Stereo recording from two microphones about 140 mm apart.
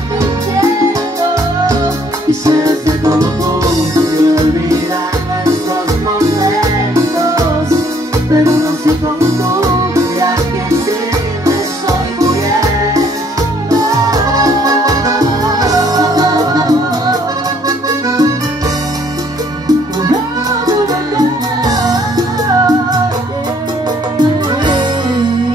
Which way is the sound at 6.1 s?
20° right (ahead or behind).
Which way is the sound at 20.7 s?
25° right (ahead or behind).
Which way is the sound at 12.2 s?
25° right (ahead or behind).